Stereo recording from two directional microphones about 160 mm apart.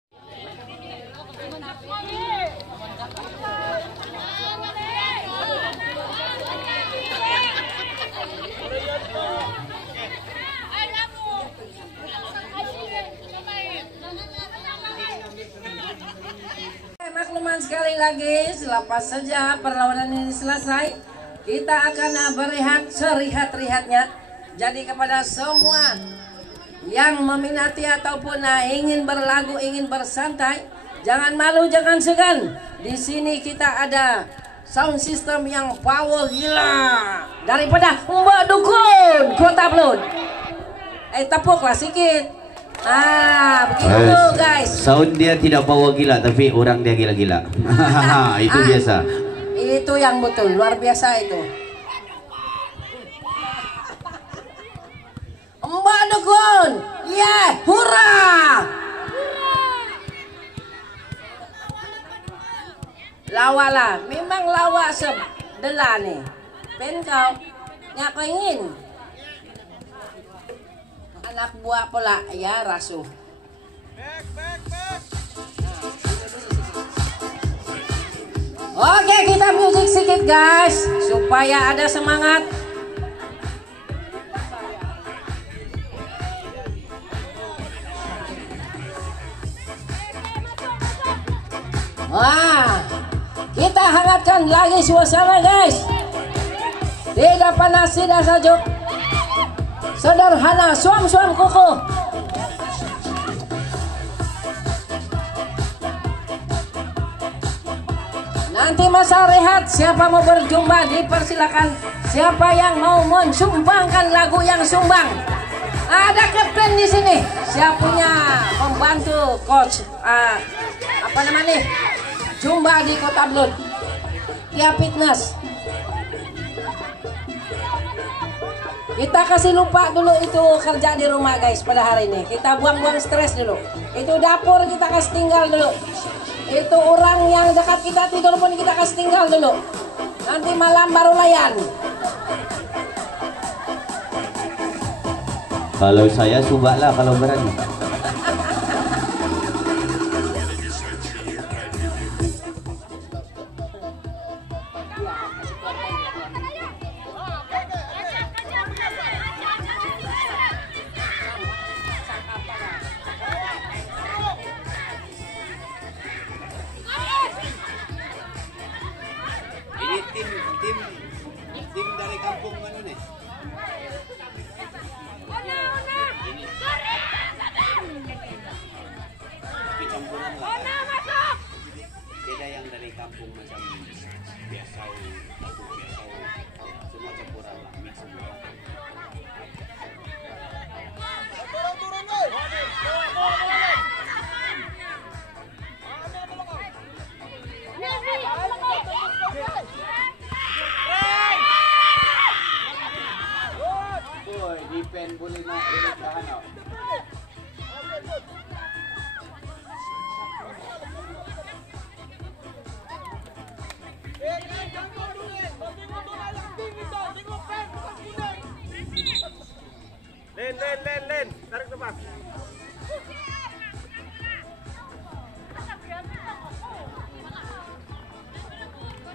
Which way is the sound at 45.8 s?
15° left (ahead or behind).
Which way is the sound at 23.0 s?
10° left (ahead or behind).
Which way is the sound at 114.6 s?
15° left (ahead or behind).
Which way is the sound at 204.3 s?
40° left (ahead or behind).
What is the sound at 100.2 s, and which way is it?
A man's voice, 25° left (ahead or behind).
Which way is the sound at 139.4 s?
20° left (ahead or behind).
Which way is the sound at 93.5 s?
30° left (ahead or behind).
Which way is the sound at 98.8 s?
30° right (ahead or behind).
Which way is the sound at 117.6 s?
15° right (ahead or behind).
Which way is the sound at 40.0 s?
20° left (ahead or behind).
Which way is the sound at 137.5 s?
25° left (ahead or behind).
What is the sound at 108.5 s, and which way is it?
A man's voice, 30° left (ahead or behind).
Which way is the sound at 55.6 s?
25° left (ahead or behind).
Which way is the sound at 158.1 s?
90° right.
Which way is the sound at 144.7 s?
15° left (ahead or behind).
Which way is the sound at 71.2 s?
30° right (ahead or behind).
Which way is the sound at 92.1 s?
25° left (ahead or behind).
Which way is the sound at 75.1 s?
30° right (ahead or behind).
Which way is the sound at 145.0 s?
35° left (ahead or behind).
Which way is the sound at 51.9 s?
55° right (ahead or behind).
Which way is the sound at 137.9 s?
25° left (ahead or behind).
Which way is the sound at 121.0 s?
20° left (ahead or behind).